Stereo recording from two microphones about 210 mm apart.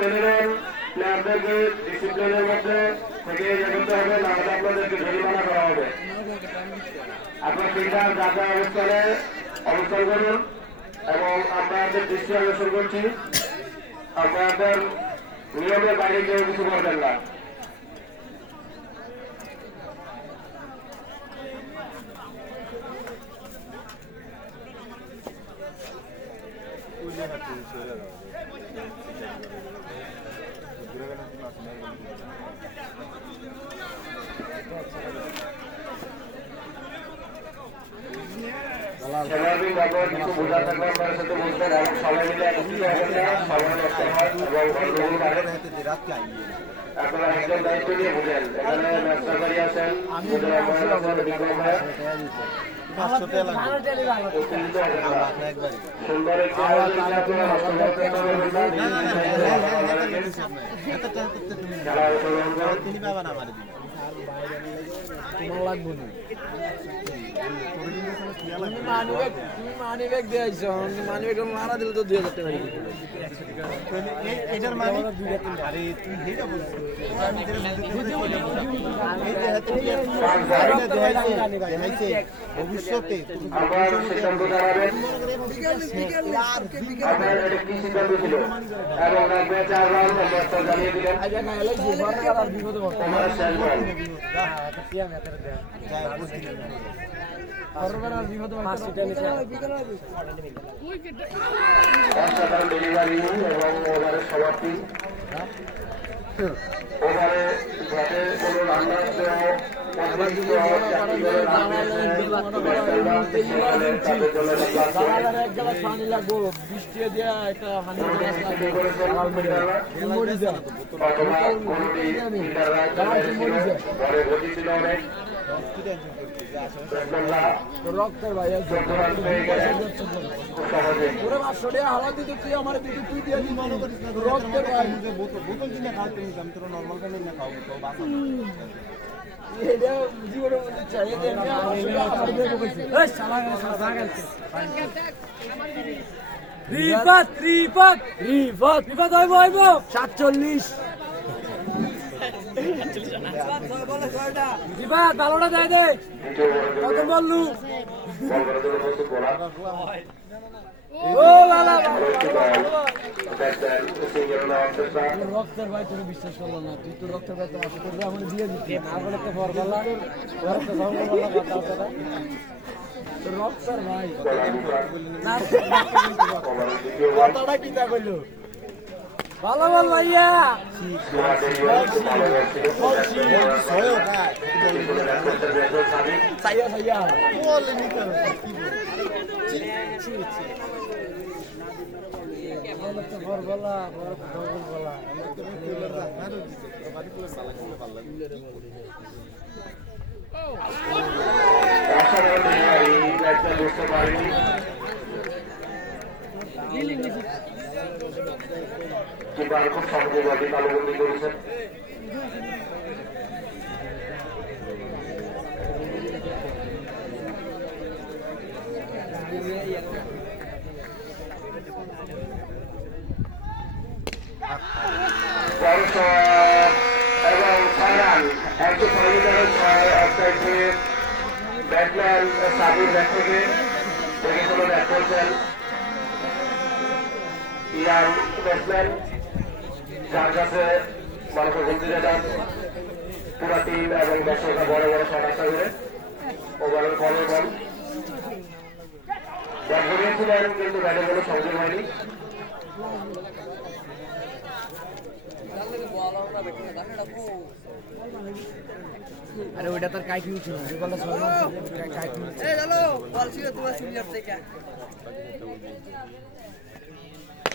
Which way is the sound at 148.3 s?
Centre (ahead or behind).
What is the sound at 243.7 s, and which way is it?
Speech, 50° right (ahead or behind).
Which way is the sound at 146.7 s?
10° right (ahead or behind).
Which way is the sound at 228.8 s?
50° left (ahead or behind).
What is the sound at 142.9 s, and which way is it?
Speech, 15° right (ahead or behind).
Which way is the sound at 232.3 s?
50° left (ahead or behind).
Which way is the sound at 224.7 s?
50° left (ahead or behind).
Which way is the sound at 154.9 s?
15° right (ahead or behind).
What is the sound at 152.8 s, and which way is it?
Chatter, 35° right (ahead or behind).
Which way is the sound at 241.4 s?
Centre (ahead or behind).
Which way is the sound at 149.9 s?
5° left (ahead or behind).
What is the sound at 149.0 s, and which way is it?
Speech, 15° right (ahead or behind).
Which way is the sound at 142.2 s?
50° left (ahead or behind).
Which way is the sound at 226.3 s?
50° left (ahead or behind).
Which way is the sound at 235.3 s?
55° left (ahead or behind).